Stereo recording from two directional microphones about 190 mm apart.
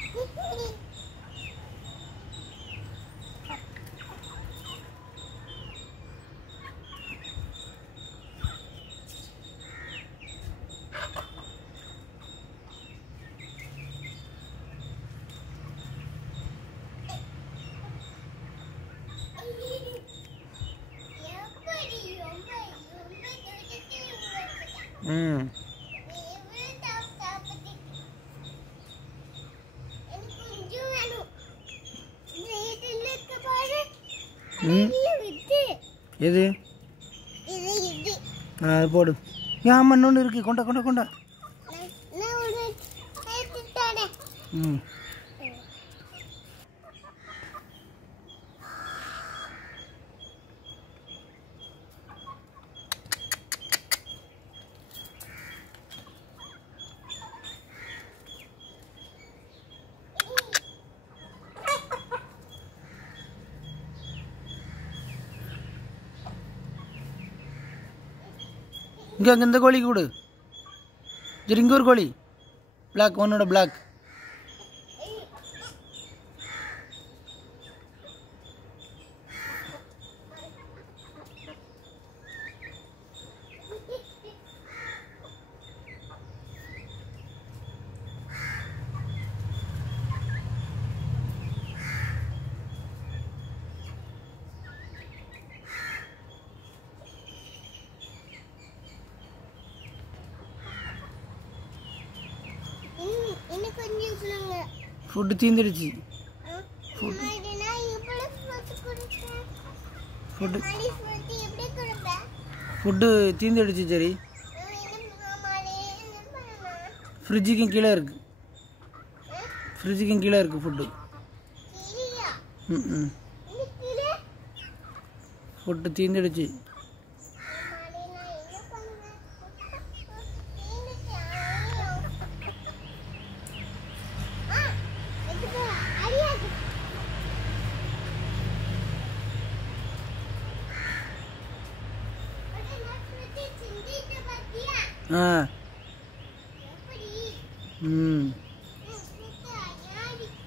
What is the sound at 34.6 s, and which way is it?
A child's voice, 10° right (ahead or behind).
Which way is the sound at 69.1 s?
5° right (ahead or behind).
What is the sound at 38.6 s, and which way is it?
A man's voice, 20° left (ahead or behind).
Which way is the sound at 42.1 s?
25° left (ahead or behind).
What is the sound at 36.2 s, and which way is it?
Speech, 20° left (ahead or behind).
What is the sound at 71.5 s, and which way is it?
A man's voice, 5° right (ahead or behind).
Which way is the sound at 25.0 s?
5° right (ahead or behind).